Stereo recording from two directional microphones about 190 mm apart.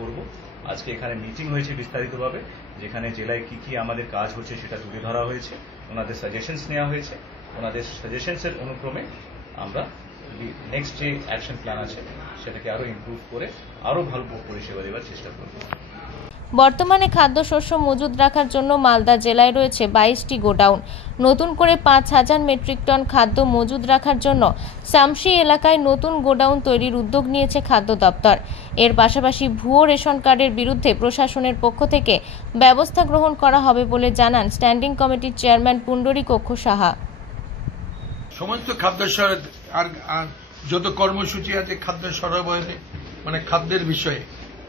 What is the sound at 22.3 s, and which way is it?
A woman's voice, 30° left (ahead or behind).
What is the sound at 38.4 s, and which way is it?
A man's voice, 15° right (ahead or behind).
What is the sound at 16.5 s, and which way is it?
A woman's voice, 30° left (ahead or behind).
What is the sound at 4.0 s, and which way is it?
A man's voice, 20° right (ahead or behind).